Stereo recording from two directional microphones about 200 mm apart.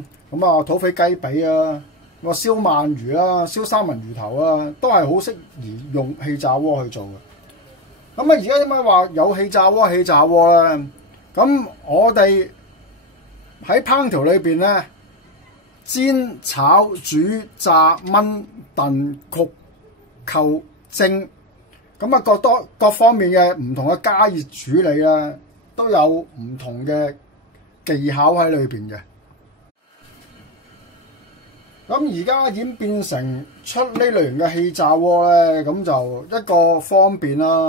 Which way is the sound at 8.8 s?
40° left (ahead or behind).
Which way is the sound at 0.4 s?
45° left (ahead or behind).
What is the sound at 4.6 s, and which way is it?
Speech, 45° left (ahead or behind).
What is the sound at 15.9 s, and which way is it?
Speech, 55° left (ahead or behind).